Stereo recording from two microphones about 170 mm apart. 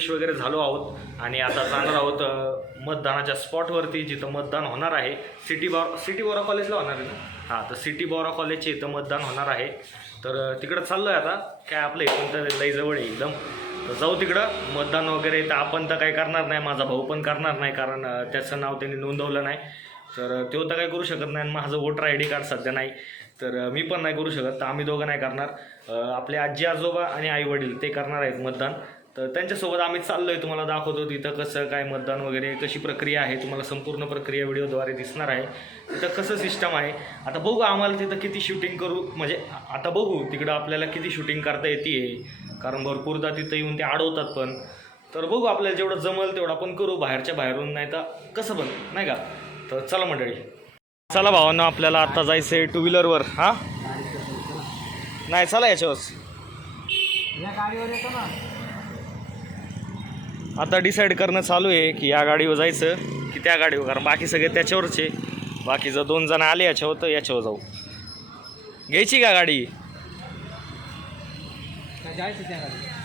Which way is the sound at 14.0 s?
10° left (ahead or behind).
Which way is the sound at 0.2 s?
5° left (ahead or behind).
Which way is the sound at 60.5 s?
15° left (ahead or behind).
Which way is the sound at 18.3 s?
5° left (ahead or behind).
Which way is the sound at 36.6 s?
Centre (ahead or behind).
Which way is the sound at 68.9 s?
10° left (ahead or behind).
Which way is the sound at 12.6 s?
Centre (ahead or behind).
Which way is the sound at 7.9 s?
5° left (ahead or behind).